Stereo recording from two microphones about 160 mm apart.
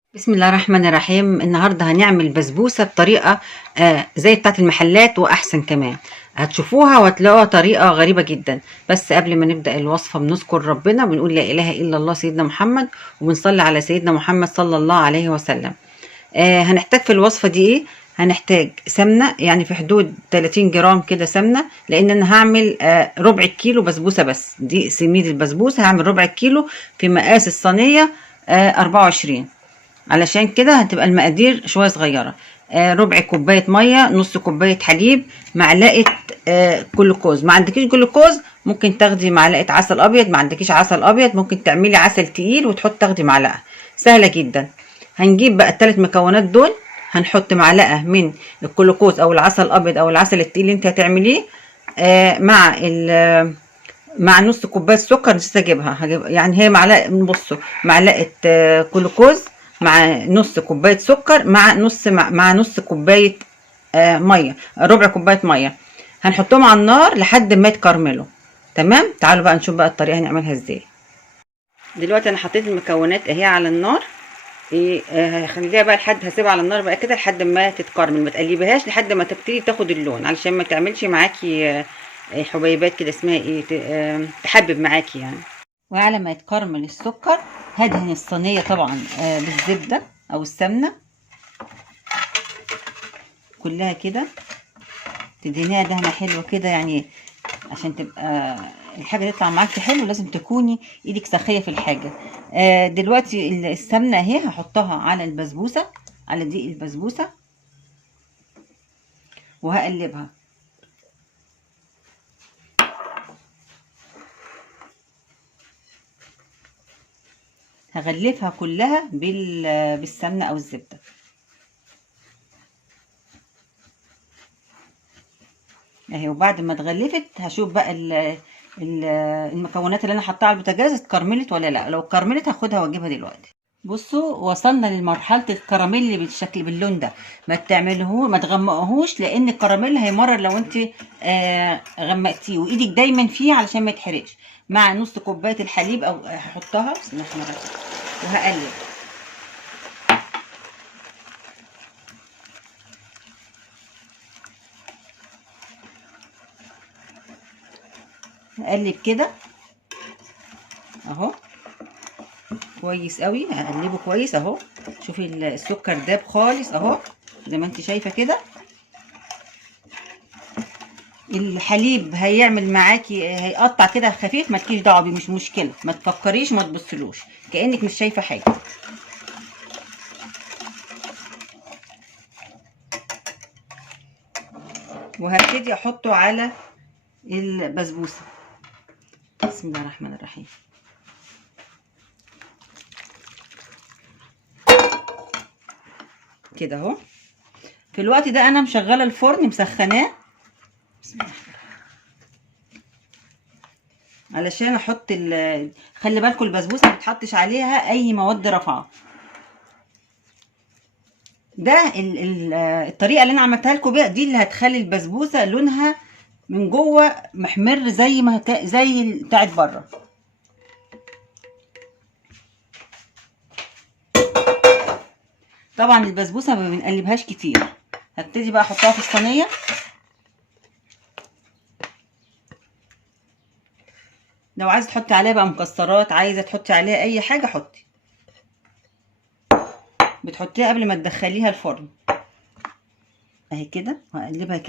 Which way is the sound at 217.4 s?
35° right (ahead or behind).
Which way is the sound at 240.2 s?
35° right (ahead or behind).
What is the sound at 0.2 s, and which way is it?
Speech, 5° right (ahead or behind).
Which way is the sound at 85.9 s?
40° right (ahead or behind).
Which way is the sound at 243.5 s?
40° right (ahead or behind).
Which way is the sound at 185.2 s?
55° right (ahead or behind).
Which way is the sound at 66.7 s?
10° right (ahead or behind).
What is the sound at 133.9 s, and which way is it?
Speech, 35° right (ahead or behind).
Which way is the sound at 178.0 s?
55° right (ahead or behind).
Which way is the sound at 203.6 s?
Centre (ahead or behind).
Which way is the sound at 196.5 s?
65° right (ahead or behind).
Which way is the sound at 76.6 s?
10° left (ahead or behind).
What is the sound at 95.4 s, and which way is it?
Cutlery, 60° right (ahead or behind).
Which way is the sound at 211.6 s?
55° right (ahead or behind).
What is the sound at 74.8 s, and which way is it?
Speech, 10° left (ahead or behind).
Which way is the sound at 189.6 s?
55° right (ahead or behind).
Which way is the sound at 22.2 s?
10° right (ahead or behind).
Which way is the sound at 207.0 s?
65° right (ahead or behind).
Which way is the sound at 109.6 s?
45° right (ahead or behind).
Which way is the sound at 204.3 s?
55° right (ahead or behind).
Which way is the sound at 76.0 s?
10° right (ahead or behind).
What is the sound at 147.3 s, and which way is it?
Speech, centre (ahead or behind).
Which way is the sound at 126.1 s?
45° right (ahead or behind).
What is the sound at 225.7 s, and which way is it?
Speech, 60° right (ahead or behind).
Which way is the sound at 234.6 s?
50° right (ahead or behind).